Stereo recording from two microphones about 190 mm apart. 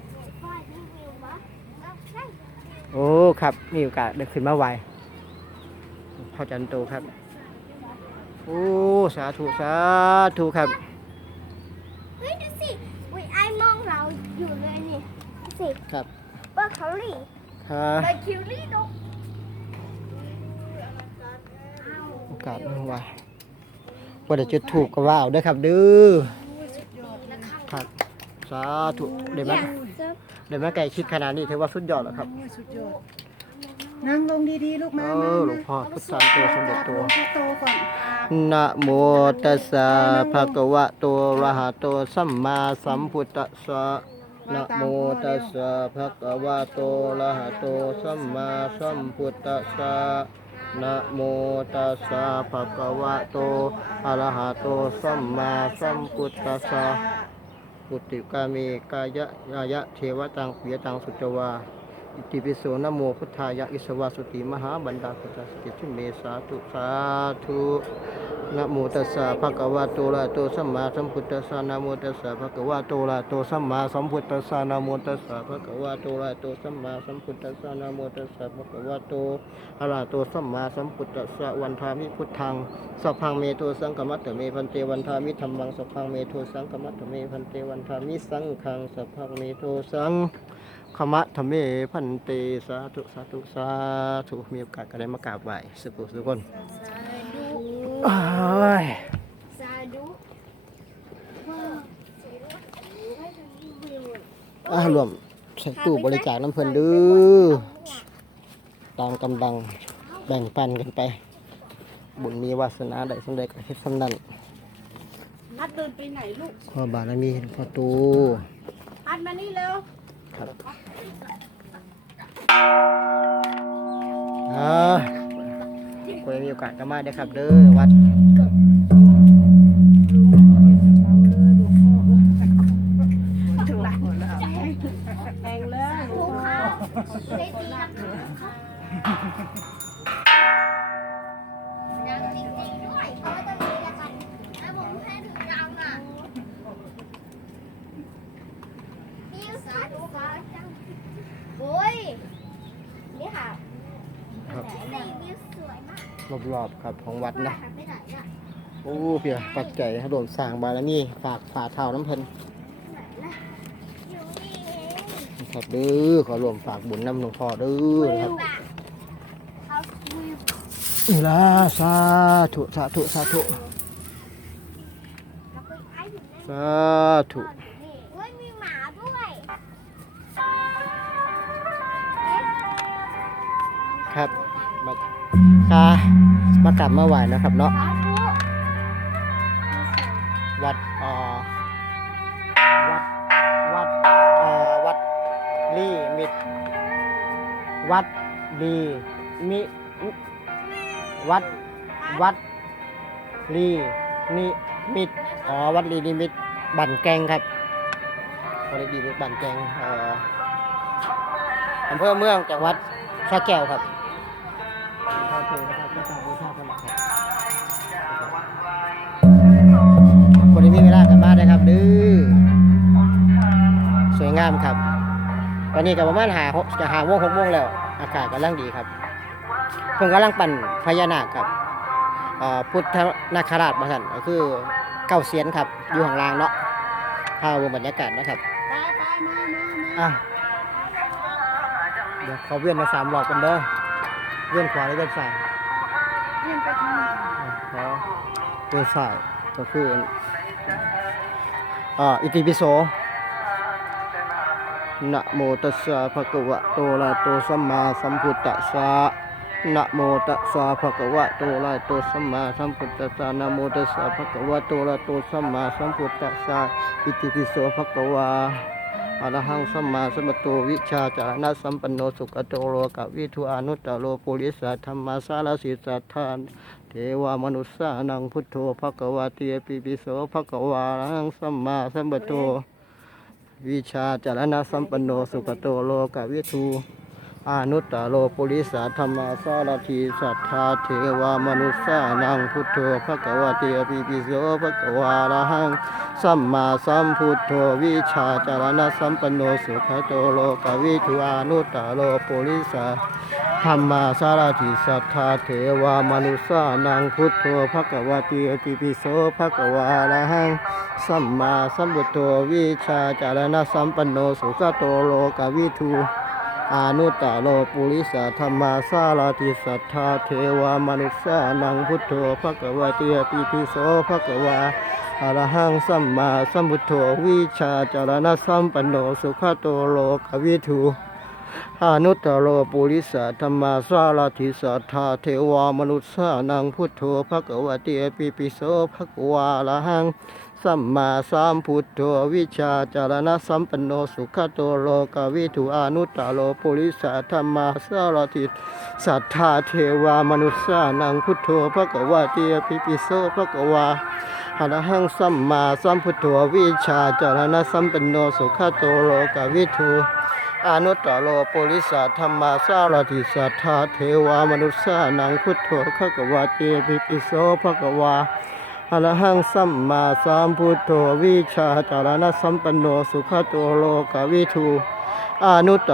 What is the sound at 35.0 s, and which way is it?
Speech, centre (ahead or behind).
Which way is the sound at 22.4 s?
5° right (ahead or behind).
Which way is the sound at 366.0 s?
10° left (ahead or behind).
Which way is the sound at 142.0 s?
50° left (ahead or behind).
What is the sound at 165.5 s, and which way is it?
Speech, 40° left (ahead or behind).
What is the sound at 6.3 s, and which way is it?
Speech, centre (ahead or behind).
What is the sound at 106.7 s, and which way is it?
Speech, 15° left (ahead or behind).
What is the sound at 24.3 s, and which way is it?
Speech, 5° right (ahead or behind).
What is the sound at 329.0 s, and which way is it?
Speech, 10° left (ahead or behind).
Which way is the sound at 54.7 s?
15° left (ahead or behind).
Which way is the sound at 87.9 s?
Centre (ahead or behind).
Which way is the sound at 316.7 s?
20° left (ahead or behind).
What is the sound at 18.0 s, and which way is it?
A woman's voice, 45° right (ahead or behind).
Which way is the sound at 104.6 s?
25° left (ahead or behind).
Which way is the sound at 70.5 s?
5° right (ahead or behind).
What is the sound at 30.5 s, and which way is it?
Speech, 5° right (ahead or behind).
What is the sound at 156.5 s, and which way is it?
Speech, 10° right (ahead or behind).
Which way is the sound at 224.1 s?
Centre (ahead or behind).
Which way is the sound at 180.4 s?
30° right (ahead or behind).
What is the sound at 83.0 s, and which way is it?
Speech, centre (ahead or behind).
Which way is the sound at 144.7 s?
55° left (ahead or behind).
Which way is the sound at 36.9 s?
40° left (ahead or behind).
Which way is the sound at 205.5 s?
10° left (ahead or behind).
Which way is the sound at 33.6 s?
55° left (ahead or behind).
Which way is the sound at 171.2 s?
30° left (ahead or behind).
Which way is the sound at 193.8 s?
10° left (ahead or behind).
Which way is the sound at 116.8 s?
50° left (ahead or behind).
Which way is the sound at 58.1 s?
Centre (ahead or behind).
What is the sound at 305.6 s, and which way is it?
Speech, 5° left (ahead or behind).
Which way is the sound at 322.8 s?
10° left (ahead or behind).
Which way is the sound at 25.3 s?
45° right (ahead or behind).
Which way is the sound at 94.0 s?
Centre (ahead or behind).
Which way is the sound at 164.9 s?
30° left (ahead or behind).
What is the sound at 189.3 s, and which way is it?
Music, 55° right (ahead or behind).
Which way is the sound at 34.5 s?
60° left (ahead or behind).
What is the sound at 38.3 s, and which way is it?
Speech, centre (ahead or behind).